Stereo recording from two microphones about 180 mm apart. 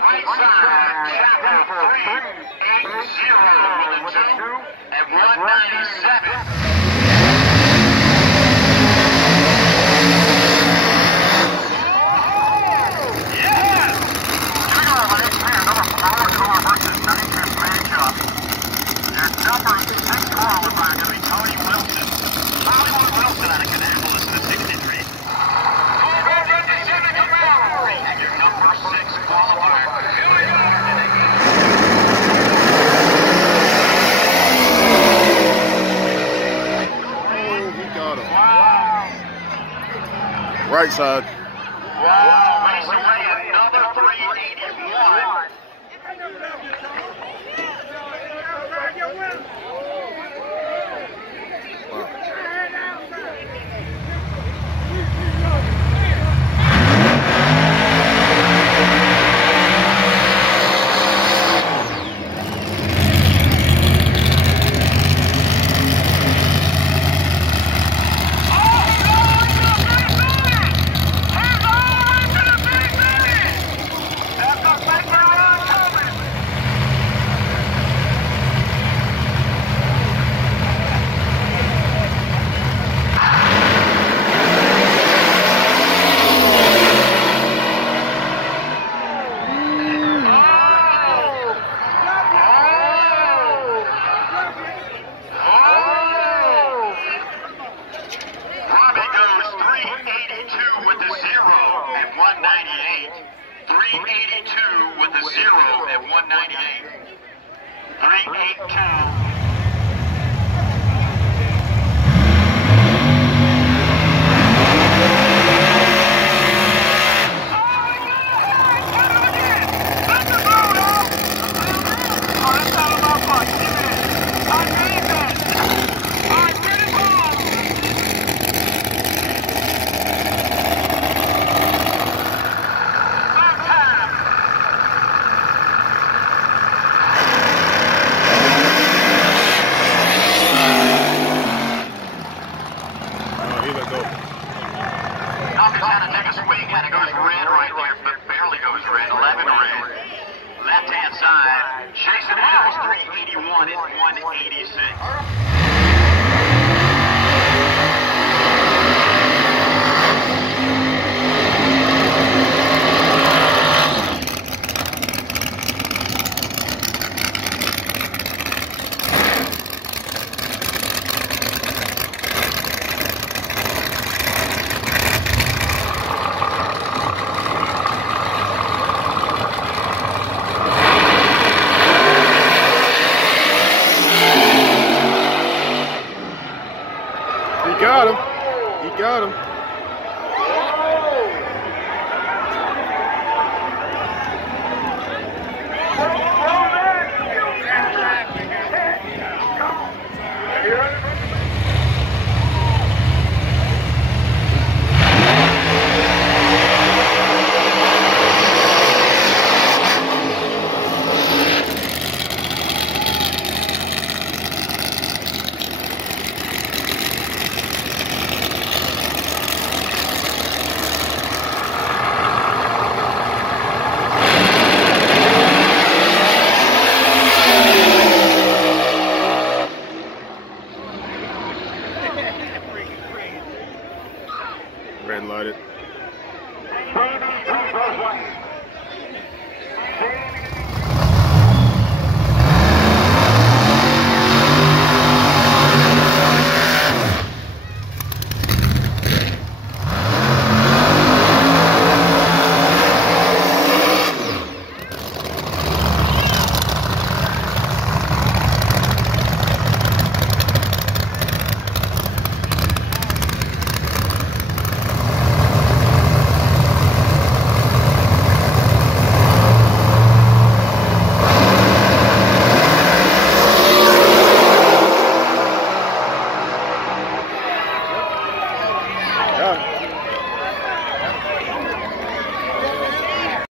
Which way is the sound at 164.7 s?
45° right (ahead or behind).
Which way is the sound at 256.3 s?
20° right (ahead or behind).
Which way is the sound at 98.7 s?
55° left (ahead or behind).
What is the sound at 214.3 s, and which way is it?
Vehicle, 15° right (ahead or behind).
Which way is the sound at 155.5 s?
Centre (ahead or behind).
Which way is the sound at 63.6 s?
10° left (ahead or behind).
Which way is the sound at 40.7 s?
15° right (ahead or behind).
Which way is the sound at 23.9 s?
25° right (ahead or behind).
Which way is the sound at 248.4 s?
65° left (ahead or behind).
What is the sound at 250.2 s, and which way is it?
Vehicle, 10° right (ahead or behind).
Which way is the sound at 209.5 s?
20° left (ahead or behind).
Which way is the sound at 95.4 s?
55° left (ahead or behind).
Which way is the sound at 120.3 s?
20° right (ahead or behind).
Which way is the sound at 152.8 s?
60° left (ahead or behind).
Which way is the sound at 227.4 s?
35° left (ahead or behind).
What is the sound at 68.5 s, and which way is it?
Vehicle, 35° left (ahead or behind).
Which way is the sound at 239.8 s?
60° left (ahead or behind).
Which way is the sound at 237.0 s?
30° left (ahead or behind).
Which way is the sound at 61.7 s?
25° left (ahead or behind).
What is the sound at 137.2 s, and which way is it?
Vehicle, 15° right (ahead or behind).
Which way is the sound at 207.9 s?
10° left (ahead or behind).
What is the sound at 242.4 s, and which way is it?
Vehicle, centre (ahead or behind).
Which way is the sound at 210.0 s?
10° left (ahead or behind).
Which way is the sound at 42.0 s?
50° left (ahead or behind).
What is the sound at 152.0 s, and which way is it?
Television, 65° left (ahead or behind).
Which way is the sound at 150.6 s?
55° left (ahead or behind).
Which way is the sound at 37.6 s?
5° right (ahead or behind).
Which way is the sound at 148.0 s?
60° left (ahead or behind).